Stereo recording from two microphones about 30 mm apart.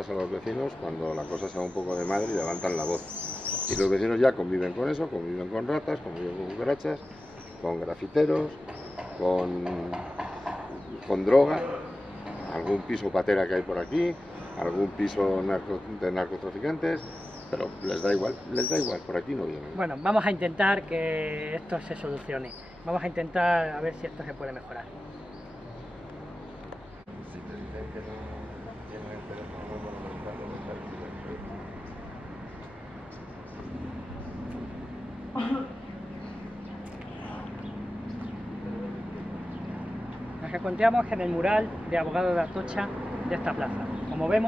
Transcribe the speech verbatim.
A los vecinos, cuando la cosa se va un poco de madre, levantan la voz. Y los vecinos ya conviven con eso, conviven con ratas, conviven con cucarachas, con grafiteros, con, con droga, algún piso patera que hay por aquí, algún piso narco, de narcotraficantes, pero les da igual, les da igual, por aquí no vienen. Bueno, vamos a intentar que esto se solucione, vamos a intentar a ver si esto se puede mejorar. Si te dicen que no tienen el teléfono, no puedo buscarlo, no sabes si lo encuentro. Nos encontramos en el mural de Abogado de Atocha de esta plaza. Como vemos,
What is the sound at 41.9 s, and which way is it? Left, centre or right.
Speech, right.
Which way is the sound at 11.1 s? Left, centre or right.
Centre.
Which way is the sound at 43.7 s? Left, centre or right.
Right.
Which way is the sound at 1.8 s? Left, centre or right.
Left.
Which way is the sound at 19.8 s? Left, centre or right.
Right.